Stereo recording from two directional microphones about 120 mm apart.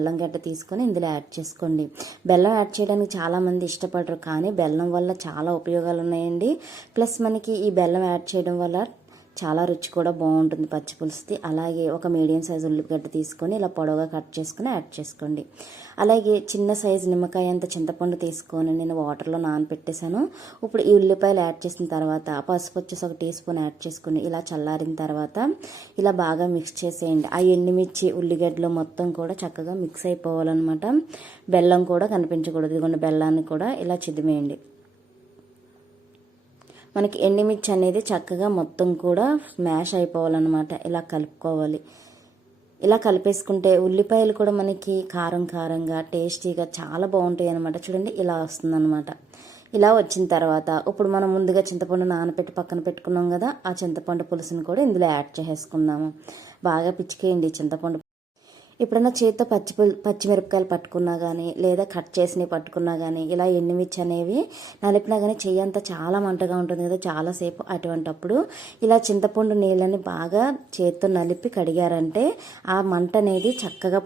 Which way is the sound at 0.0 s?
30° right (ahead or behind).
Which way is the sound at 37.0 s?
20° right (ahead or behind).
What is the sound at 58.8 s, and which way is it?
A woman's voice, 30° right (ahead or behind).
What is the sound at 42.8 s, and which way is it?
A woman's voice, 25° right (ahead or behind).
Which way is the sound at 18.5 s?
20° right (ahead or behind).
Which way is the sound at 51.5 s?
30° right (ahead or behind).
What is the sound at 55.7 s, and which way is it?
A woman's voice, 25° right (ahead or behind).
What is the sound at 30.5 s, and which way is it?
A woman's voice, 5° right (ahead or behind).